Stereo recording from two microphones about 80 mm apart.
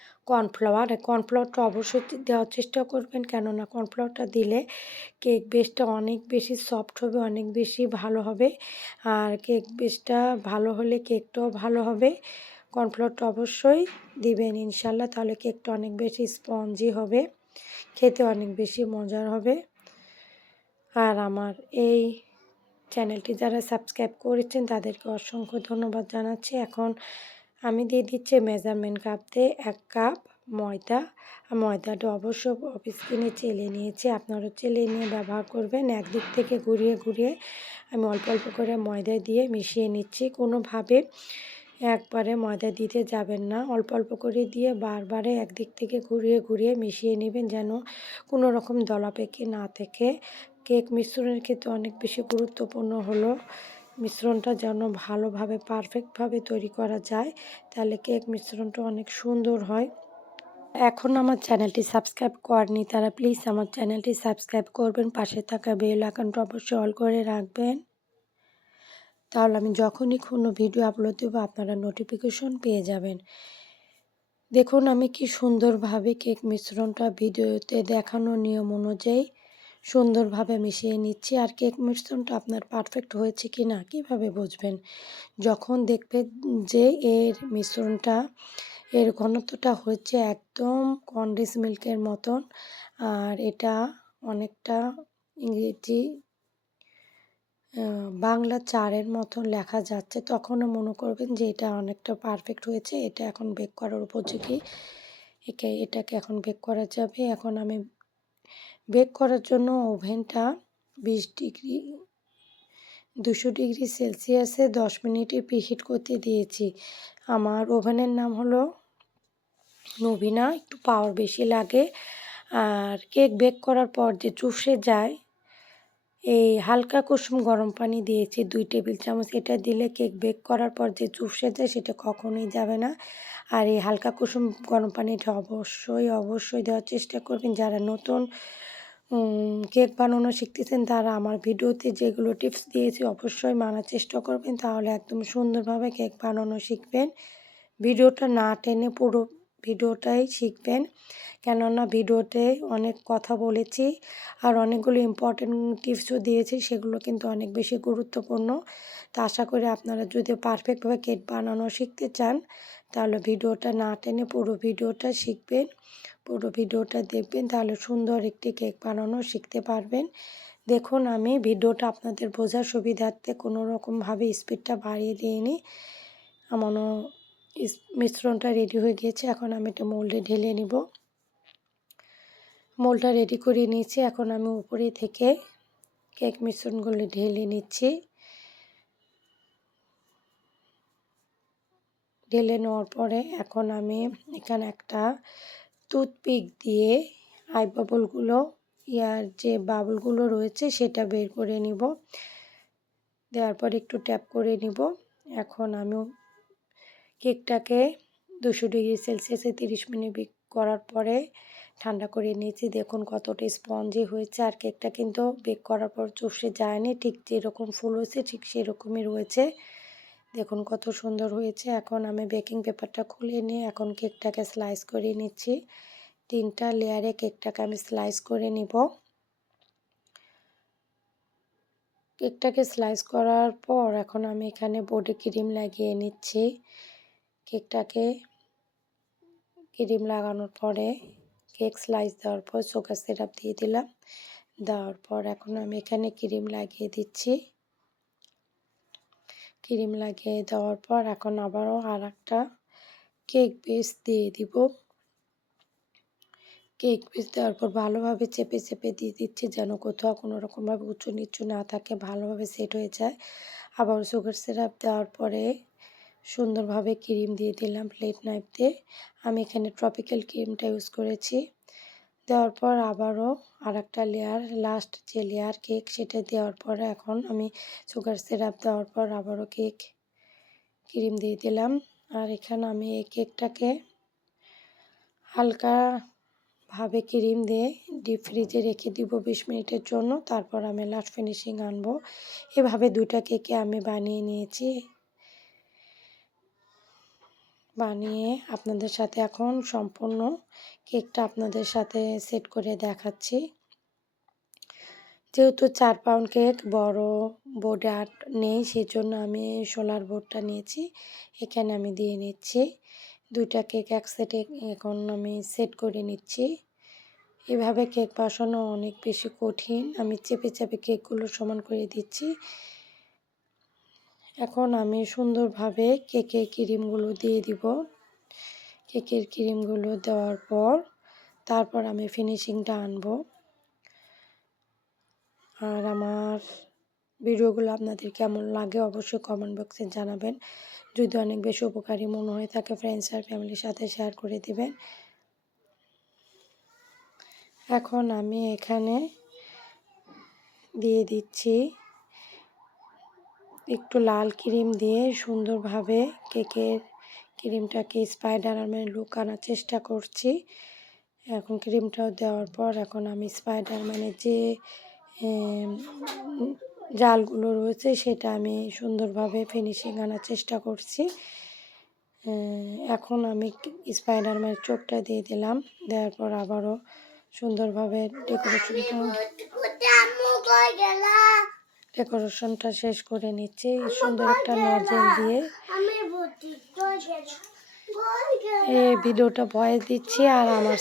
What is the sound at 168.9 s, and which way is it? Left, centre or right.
Speech, left.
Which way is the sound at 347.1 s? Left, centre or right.
Left.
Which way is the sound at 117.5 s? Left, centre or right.
Left.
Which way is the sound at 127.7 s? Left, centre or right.
Left.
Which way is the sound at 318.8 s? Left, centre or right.
Left.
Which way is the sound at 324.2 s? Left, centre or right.
Left.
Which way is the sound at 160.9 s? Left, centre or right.
Left.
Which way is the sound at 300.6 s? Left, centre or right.
Left.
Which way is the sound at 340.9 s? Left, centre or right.
Left.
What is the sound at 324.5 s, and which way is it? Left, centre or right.
Speech, left.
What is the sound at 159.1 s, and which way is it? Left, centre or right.
Speech, left.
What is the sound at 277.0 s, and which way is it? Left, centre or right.
Speech, left.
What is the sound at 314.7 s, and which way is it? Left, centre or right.
Speech, left.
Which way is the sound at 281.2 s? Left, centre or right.
Left.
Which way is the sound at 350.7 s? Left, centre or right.
Left.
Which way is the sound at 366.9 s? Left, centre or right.
Left.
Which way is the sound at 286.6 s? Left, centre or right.
Left.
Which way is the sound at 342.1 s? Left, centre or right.
Centre.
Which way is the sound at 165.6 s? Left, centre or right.
Left.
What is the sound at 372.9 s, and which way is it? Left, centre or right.
Speech, left.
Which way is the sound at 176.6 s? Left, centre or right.
Left.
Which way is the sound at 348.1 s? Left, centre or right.
Left.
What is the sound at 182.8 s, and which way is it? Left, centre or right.
Speech, left.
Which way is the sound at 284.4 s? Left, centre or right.
Left.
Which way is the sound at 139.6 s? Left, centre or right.
Left.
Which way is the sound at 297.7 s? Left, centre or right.
Left.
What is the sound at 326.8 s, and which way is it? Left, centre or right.
Speech, left.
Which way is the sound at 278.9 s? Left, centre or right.
Left.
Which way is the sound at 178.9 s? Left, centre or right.
Left.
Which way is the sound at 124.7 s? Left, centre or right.
Left.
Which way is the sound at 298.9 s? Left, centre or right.
Left.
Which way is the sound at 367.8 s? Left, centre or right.
Left.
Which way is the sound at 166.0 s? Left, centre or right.
Left.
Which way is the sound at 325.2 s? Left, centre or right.
Left.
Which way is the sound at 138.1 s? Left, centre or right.
Left.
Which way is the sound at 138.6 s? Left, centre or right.
Left.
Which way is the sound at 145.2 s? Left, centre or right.
Left.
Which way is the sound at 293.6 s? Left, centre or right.
Left.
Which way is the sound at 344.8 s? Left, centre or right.
Left.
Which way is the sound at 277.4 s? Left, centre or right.
Left.